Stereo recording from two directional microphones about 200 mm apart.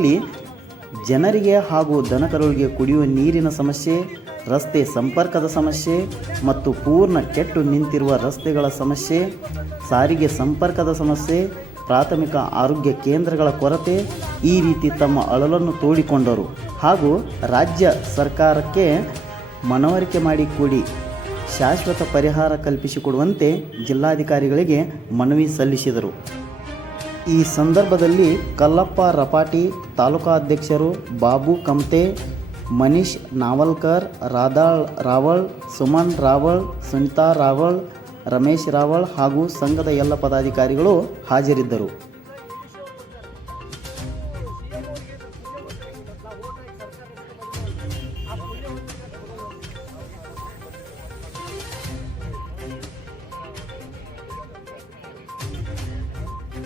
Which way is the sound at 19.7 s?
10° right (ahead or behind).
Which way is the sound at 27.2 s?
15° right (ahead or behind).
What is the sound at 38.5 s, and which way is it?
Speech, 20° right (ahead or behind).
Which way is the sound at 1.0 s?
15° right (ahead or behind).